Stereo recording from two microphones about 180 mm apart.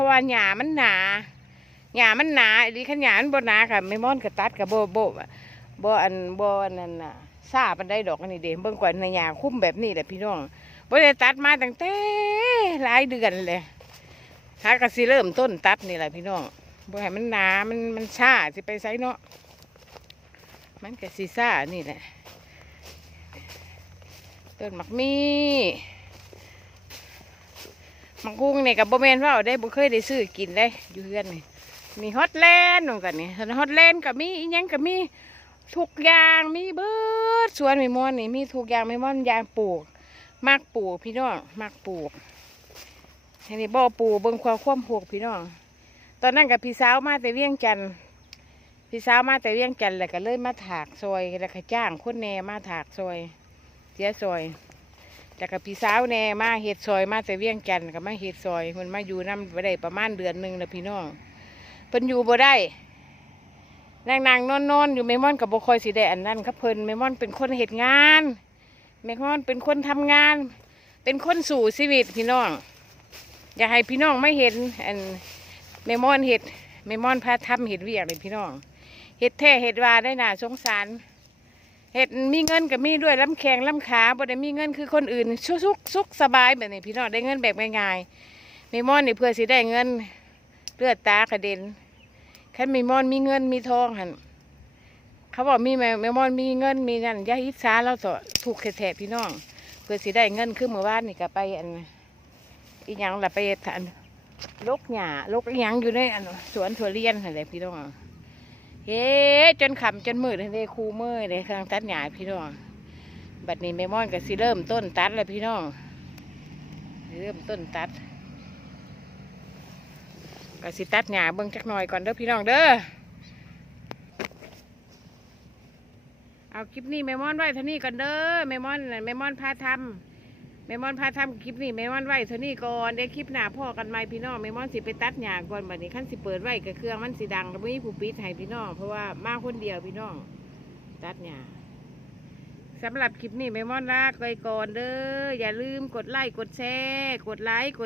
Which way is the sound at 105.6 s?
5° left (ahead or behind).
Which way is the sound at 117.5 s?
Centre (ahead or behind).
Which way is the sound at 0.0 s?
5° left (ahead or behind).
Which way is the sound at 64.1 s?
Centre (ahead or behind).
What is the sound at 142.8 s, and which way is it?
Speech, 10° right (ahead or behind).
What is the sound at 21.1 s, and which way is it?
Speech, centre (ahead or behind).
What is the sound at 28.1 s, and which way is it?
Speech, centre (ahead or behind).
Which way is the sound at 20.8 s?
Centre (ahead or behind).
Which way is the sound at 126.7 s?
10° right (ahead or behind).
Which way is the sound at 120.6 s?
Centre (ahead or behind).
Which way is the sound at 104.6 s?
10° right (ahead or behind).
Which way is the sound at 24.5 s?
5° left (ahead or behind).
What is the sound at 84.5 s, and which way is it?
Speech, centre (ahead or behind).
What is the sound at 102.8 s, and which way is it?
Speech, centre (ahead or behind).